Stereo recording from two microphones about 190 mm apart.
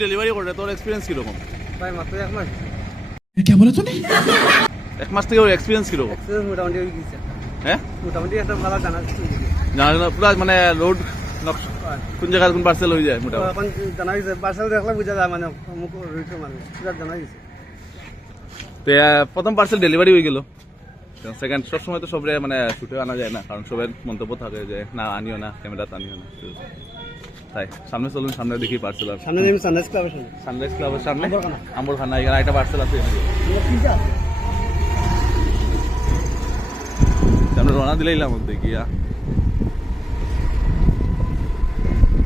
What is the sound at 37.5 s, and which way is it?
Speech, centre (ahead or behind).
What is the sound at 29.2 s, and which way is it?
A man's voice, 50° left (ahead or behind).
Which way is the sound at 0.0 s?
Centre (ahead or behind).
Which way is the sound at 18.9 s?
20° left (ahead or behind).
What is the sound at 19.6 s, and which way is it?
A man's voice, 5° left (ahead or behind).